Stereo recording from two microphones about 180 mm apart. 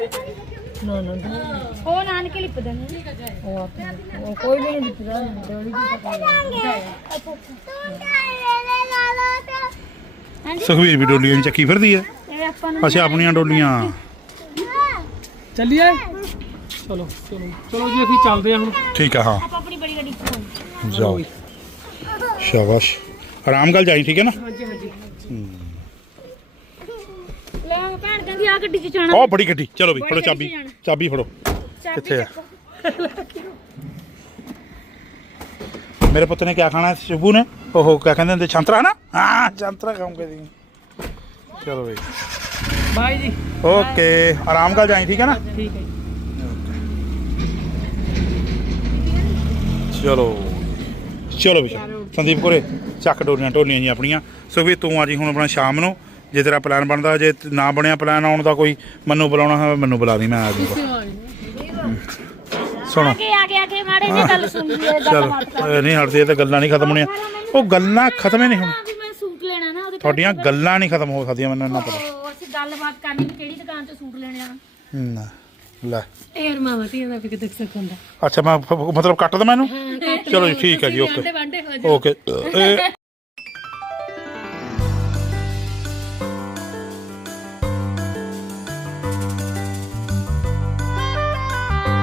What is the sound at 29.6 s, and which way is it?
Speech, 35° left (ahead or behind).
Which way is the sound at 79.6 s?
30° left (ahead or behind).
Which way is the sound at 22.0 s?
55° left (ahead or behind).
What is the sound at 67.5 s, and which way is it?
Speech, 15° left (ahead or behind).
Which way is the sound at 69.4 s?
25° left (ahead or behind).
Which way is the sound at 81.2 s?
70° left (ahead or behind).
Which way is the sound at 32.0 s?
15° left (ahead or behind).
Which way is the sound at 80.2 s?
10° left (ahead or behind).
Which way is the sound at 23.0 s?
65° left (ahead or behind).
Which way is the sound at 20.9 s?
30° left (ahead or behind).